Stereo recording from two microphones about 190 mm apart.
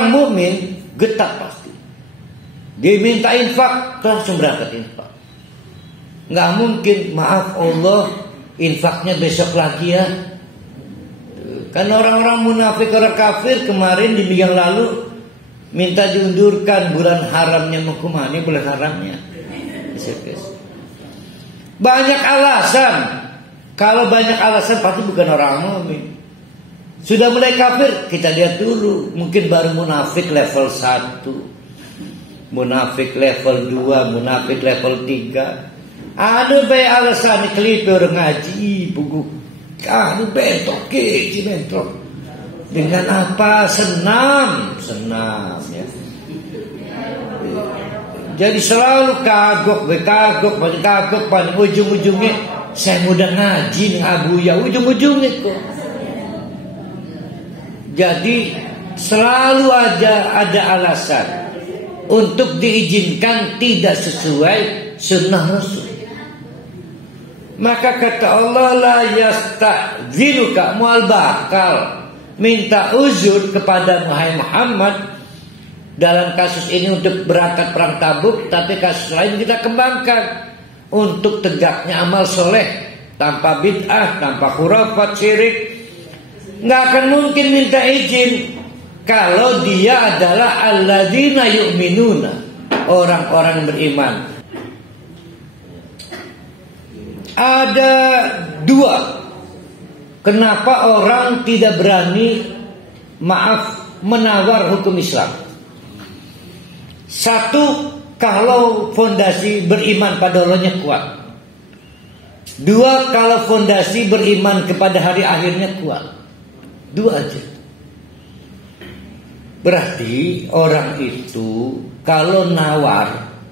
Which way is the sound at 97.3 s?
45° left (ahead or behind).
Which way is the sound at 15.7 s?
40° left (ahead or behind).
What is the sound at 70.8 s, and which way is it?
Speech, 40° left (ahead or behind).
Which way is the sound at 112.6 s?
35° left (ahead or behind).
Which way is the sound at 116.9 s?
40° left (ahead or behind).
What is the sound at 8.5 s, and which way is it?
A man's voice, 40° left (ahead or behind).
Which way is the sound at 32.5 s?
40° left (ahead or behind).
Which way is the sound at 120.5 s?
40° left (ahead or behind).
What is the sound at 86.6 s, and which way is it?
A man's voice, 40° left (ahead or behind).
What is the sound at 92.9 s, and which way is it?
A man's voice, 40° left (ahead or behind).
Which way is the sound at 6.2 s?
40° left (ahead or behind).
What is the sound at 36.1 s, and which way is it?
A man's voice, 40° left (ahead or behind).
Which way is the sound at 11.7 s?
40° left (ahead or behind).